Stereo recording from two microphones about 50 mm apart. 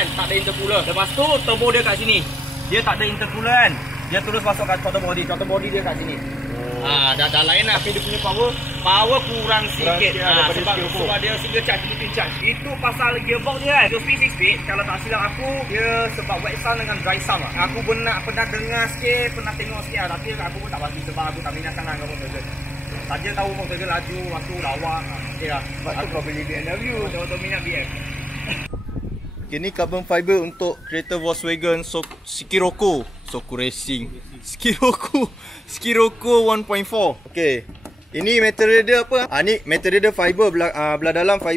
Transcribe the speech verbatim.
Tak ada intercooler. Lepas tu turbo dia kat sini. Dia tak ada intercooler kan. Dia terus masuk kat throttle body. Throttle body dia kat sini. Oh. Ha, dah dah lain lah. Tapi dia punya power power kurang sikit. Ha, sebab sebab dia single charge, twin charge. Itu pasal gearbox dia kan. Speed six speed. Kalau tak silap aku, dia sebab wet sound dengan dry sound lah. Aku pernah pernah dengar sikit, pernah tengok sikit lah. Tapi aku pun tak pasti sebab aku tak minat sangat dengan Volkswagen. Saja tahu Volkswagen laju, waktu lawa. Okey lah. Sebab tu kau beli B M W. Betul-betul minat B M. Okay, ni carbon fiber untuk kereta Volkswagen so Scirocco. Soku Racing. Scirocco. Scirocco one point four. Okay. Ini material dia apa? Ah, ni material dia fiber belah, uh, belah dalam fiber.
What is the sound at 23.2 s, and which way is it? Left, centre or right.
Speech, left.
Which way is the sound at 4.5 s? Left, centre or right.
Left.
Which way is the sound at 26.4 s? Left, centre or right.
Centre.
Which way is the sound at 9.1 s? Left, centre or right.
Right.